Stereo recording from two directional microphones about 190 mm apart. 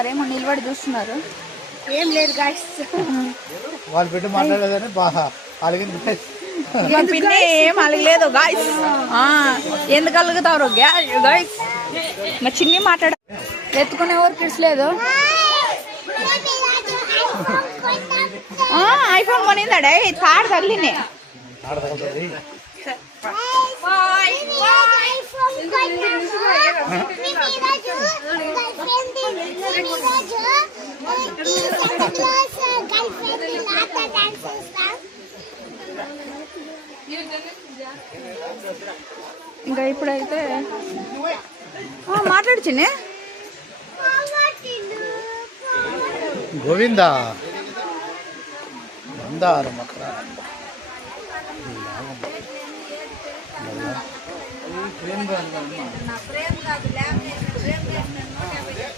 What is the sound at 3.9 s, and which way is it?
A woman's voice, 15° left (ahead or behind).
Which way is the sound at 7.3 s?
Centre (ahead or behind).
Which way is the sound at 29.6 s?
20° right (ahead or behind).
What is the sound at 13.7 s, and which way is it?
A woman's voice, 10° right (ahead or behind).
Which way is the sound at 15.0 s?
Centre (ahead or behind).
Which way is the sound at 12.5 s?
10° left (ahead or behind).